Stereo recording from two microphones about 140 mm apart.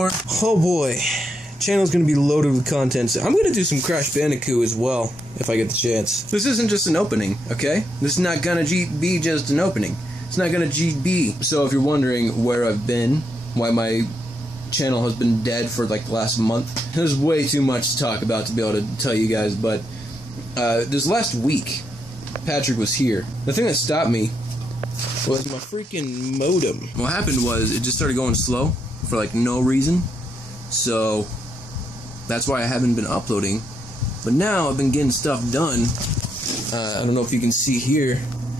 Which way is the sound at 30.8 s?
10° left (ahead or behind).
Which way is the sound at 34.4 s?
10° left (ahead or behind).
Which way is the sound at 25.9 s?
90° left.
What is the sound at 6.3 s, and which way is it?
Speech, 5° left (ahead or behind).